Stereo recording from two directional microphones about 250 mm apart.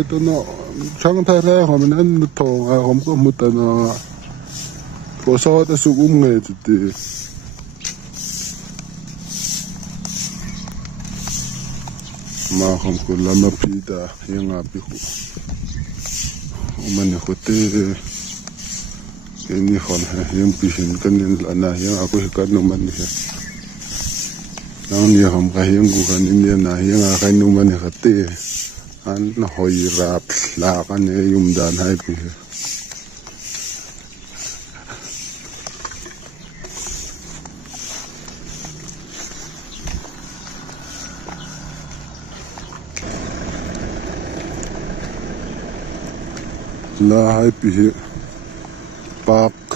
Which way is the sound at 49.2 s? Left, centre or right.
Right.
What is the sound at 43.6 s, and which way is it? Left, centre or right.
Rain, right.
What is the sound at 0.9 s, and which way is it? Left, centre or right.
Speech, right.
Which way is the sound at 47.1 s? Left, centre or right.
Right.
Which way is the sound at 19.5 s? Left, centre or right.
Centre.